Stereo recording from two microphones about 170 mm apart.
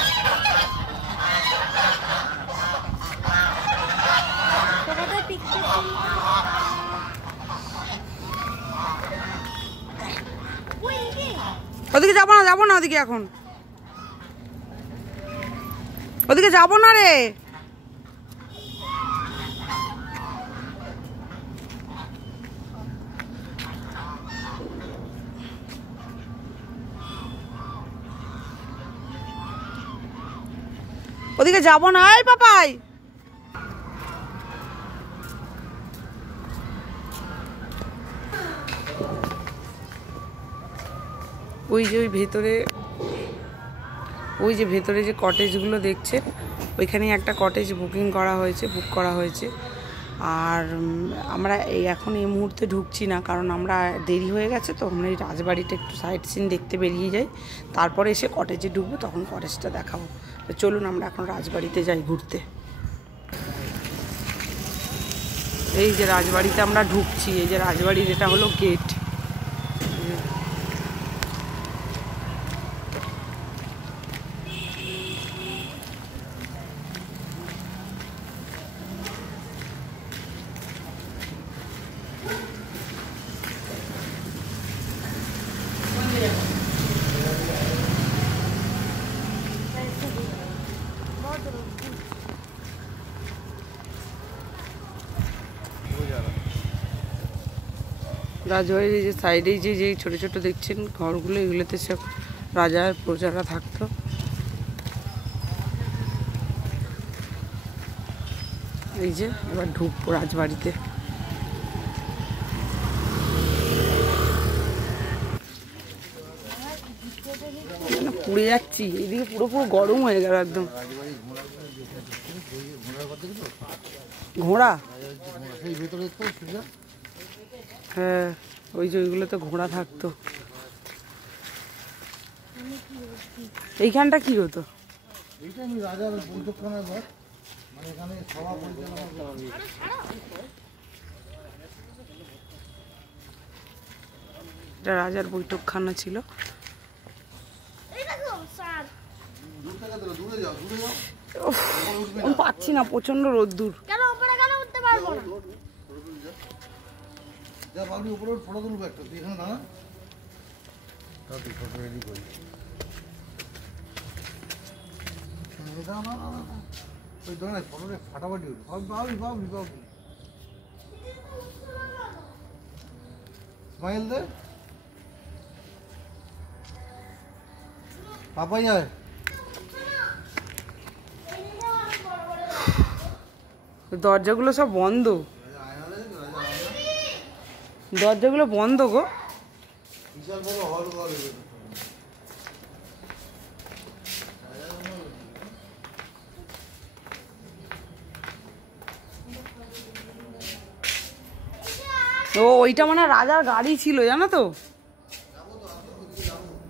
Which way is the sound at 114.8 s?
15° right (ahead or behind).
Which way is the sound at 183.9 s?
15° right (ahead or behind).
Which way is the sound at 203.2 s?
10° right (ahead or behind).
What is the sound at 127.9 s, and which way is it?
Speech, 10° right (ahead or behind).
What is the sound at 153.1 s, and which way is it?
Speech, 5° right (ahead or behind).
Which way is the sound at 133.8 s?
10° right (ahead or behind).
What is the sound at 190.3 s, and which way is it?
Speech, 25° right (ahead or behind).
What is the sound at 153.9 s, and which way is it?
Children playing, 30° right (ahead or behind).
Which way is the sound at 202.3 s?
Centre (ahead or behind).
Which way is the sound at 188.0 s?
5° right (ahead or behind).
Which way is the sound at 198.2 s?
90° right.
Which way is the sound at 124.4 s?
15° right (ahead or behind).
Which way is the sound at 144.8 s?
5° right (ahead or behind).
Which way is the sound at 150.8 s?
10° right (ahead or behind).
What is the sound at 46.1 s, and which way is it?
Speech, centre (ahead or behind).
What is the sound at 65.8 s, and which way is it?
Speech, 5° right (ahead or behind).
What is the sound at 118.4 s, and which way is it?
Speech, 5° left (ahead or behind).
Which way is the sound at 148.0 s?
Centre (ahead or behind).